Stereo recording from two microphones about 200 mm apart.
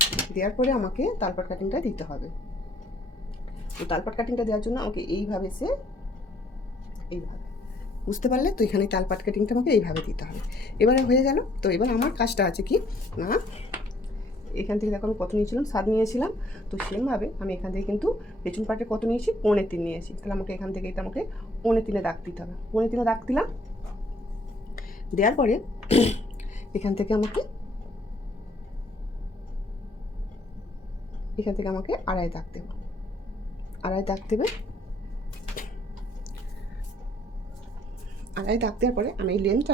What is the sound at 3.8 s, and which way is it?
A woman's voice, 25° left (ahead or behind).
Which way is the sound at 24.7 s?
45° left (ahead or behind).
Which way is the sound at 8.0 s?
40° left (ahead or behind).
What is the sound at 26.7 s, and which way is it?
A woman's voice, 30° left (ahead or behind).